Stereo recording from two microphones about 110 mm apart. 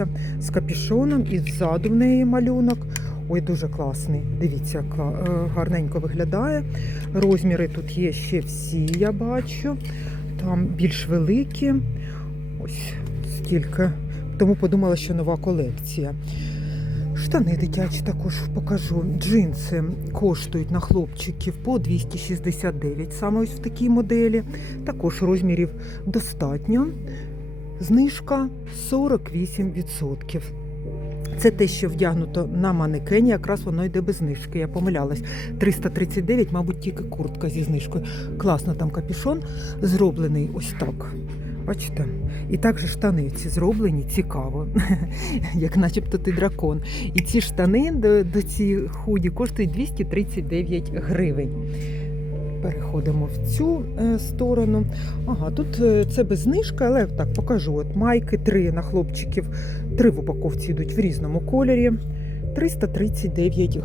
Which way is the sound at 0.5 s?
20° left (ahead or behind).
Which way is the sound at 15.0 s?
55° left (ahead or behind).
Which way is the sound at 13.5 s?
30° left (ahead or behind).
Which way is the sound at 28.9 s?
45° left (ahead or behind).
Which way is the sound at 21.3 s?
35° left (ahead or behind).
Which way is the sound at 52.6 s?
30° left (ahead or behind).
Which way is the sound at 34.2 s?
20° left (ahead or behind).